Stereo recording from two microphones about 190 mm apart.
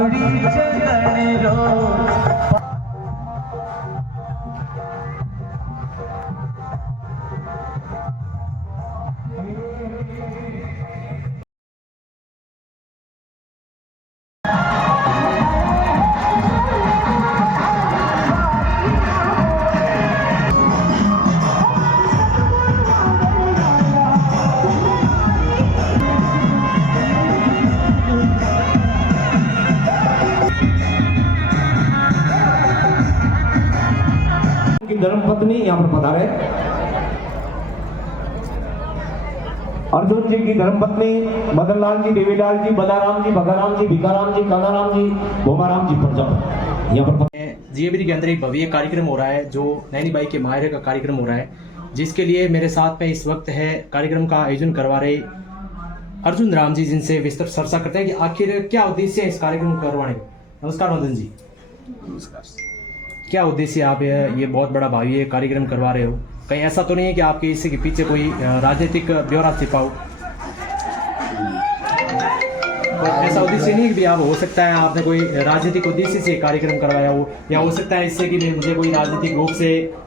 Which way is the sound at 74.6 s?
60° left (ahead or behind).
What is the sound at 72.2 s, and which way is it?
Marimba, centre (ahead or behind).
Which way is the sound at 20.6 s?
45° right (ahead or behind).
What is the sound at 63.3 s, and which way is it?
Speech, 60° left (ahead or behind).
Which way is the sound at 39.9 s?
15° left (ahead or behind).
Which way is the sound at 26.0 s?
50° right (ahead or behind).